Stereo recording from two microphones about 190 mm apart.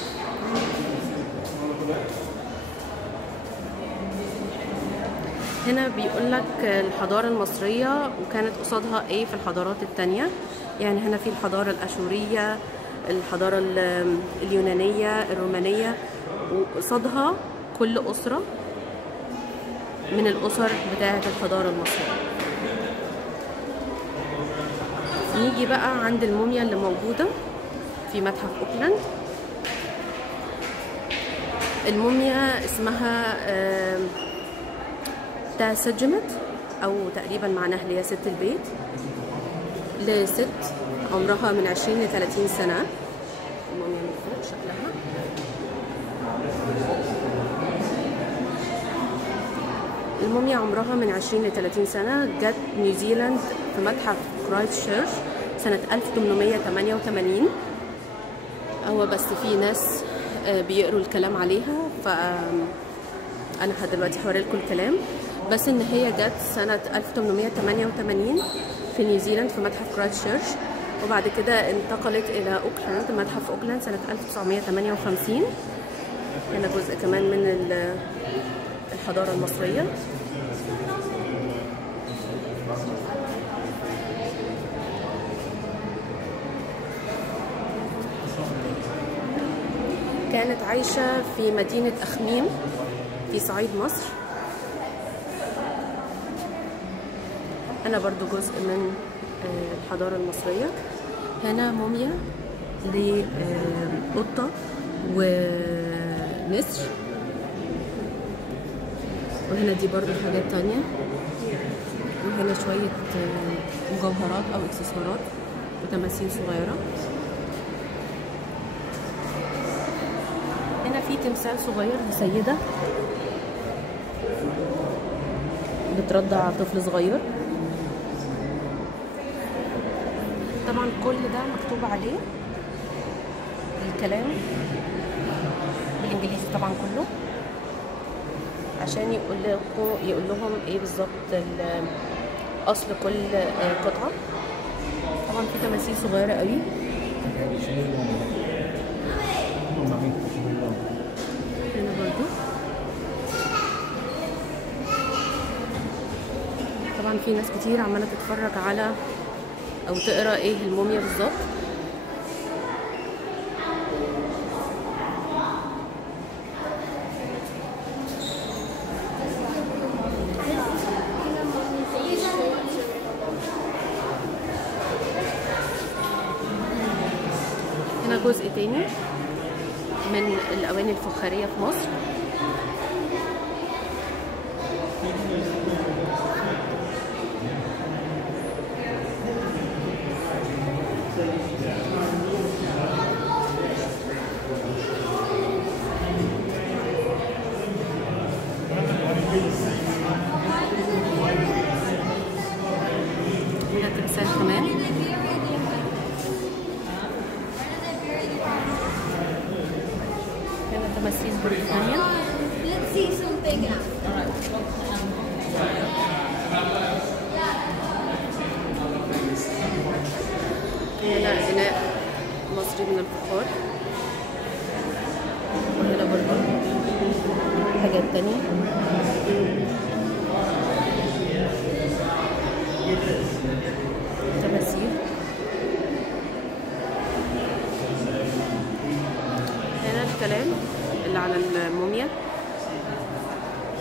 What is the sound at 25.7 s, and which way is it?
A woman's voice, 5° left (ahead or behind).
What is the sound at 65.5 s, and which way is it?
A woman's voice, 25° left (ahead or behind).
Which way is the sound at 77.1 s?
15° left (ahead or behind).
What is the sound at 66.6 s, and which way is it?
A woman's voice, 15° left (ahead or behind).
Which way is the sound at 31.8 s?
10° left (ahead or behind).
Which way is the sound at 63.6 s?
15° left (ahead or behind).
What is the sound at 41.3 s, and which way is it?
A woman's voice, 15° left (ahead or behind).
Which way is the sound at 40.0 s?
20° left (ahead or behind).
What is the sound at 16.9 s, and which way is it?
A woman's voice, 10° left (ahead or behind).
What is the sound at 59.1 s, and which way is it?
A woman's voice, 25° left (ahead or behind).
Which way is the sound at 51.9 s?
15° left (ahead or behind).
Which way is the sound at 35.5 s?
10° left (ahead or behind).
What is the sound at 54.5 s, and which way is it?
A woman's voice, 15° left (ahead or behind).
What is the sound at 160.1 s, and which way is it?
Speech, centre (ahead or behind).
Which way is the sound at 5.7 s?
5° left (ahead or behind).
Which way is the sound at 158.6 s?
5° right (ahead or behind).